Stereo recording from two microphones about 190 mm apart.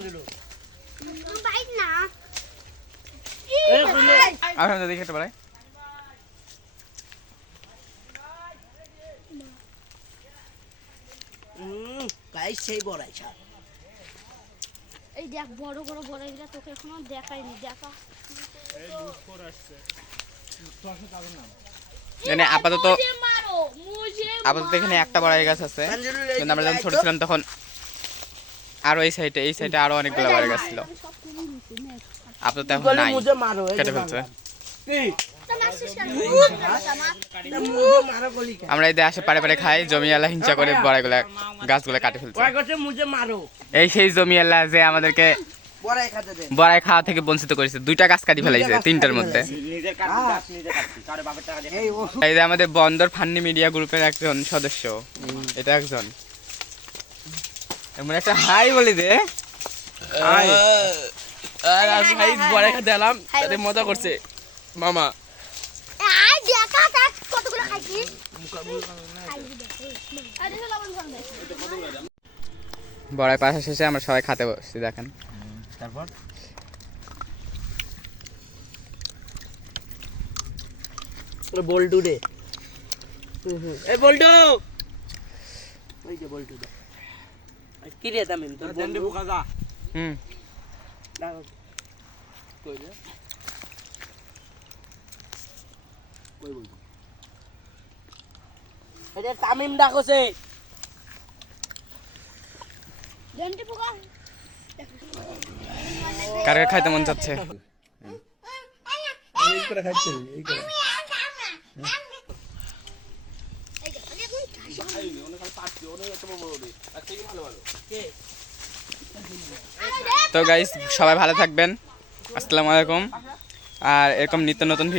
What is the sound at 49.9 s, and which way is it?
Speech, 25° right (ahead or behind).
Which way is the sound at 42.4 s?
35° right (ahead or behind).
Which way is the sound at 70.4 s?
55° right (ahead or behind).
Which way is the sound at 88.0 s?
30° right (ahead or behind).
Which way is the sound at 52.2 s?
5° left (ahead or behind).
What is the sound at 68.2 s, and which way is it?
Speech, centre (ahead or behind).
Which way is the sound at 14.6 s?
5° left (ahead or behind).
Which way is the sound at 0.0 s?
45° right (ahead or behind).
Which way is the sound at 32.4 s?
Centre (ahead or behind).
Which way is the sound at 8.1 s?
40° left (ahead or behind).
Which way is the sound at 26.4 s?
15° left (ahead or behind).